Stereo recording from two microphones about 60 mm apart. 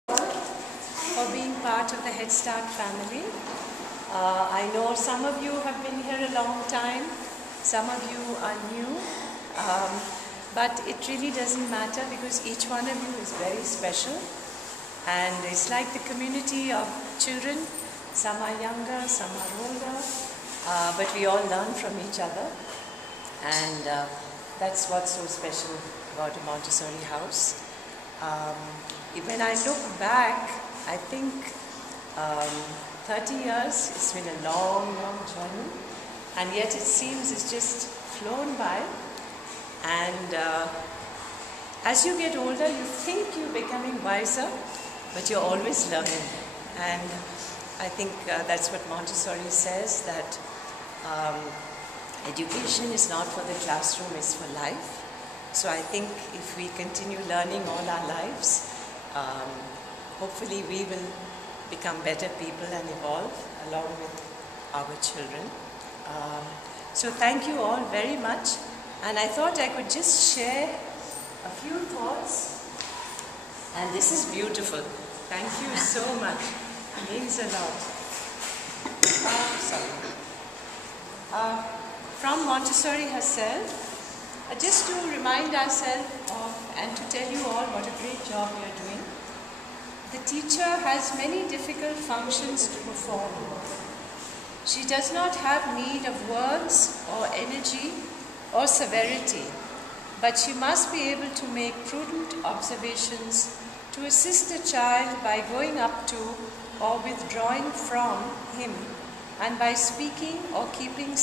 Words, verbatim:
For being part of the Head Start family. Uh, I know some of you have been here a long time, some of you are new, um, but it really doesn't matter because each one of you is very special, and it's like the community of children. Some are younger, some are older, uh, but we all learn from each other, and uh, that's what's so special about a Montessori house. Um, when I look back, I think um, thirty years, it's been a long, long journey, and yet it seems it's just flown by. And uh, as you get older, you think you're becoming wiser, but you're always learning. And I think uh, that's what Montessori says, that um, education is not for the classroom, it's for life. So I think if we continue learning all our lives, um, hopefully we will become better people and evolve along with our children. Um, so thank you all very much. And I thought I could just share a few thoughts. And this is beautiful. Thank you so much. It means a lot. Uh, sorry. Uh, from Montessori herself, uh, just to remind ourselves of and to tell you all what a great job we are doing. The teacher has many difficult functions to perform. She does not have need of words or energy or severity, but she must be able to make prudent observations to assist a child by going up to or withdrawing from him, and by speaking or keeping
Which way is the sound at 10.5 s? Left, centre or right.
Centre.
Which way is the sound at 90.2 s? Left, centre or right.
Centre.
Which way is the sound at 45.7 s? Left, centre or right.
Centre.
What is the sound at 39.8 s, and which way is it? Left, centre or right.
A woman's voice, centre.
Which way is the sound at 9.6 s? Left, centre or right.
Left.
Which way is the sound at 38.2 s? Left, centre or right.
Centre.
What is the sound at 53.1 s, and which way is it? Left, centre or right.
Speech, centre.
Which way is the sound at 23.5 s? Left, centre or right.
Centre.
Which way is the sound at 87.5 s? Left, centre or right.
Centre.